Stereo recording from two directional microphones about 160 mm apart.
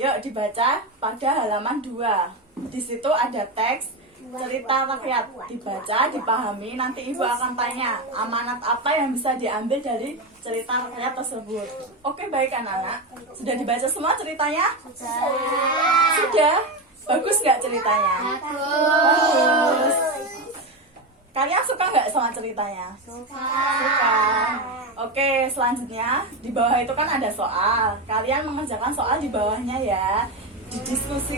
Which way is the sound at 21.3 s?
35° right (ahead or behind).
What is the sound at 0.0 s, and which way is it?
A woman's voice, 35° right (ahead or behind).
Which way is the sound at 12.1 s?
40° right (ahead or behind).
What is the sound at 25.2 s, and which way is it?
A woman's voice, 40° right (ahead or behind).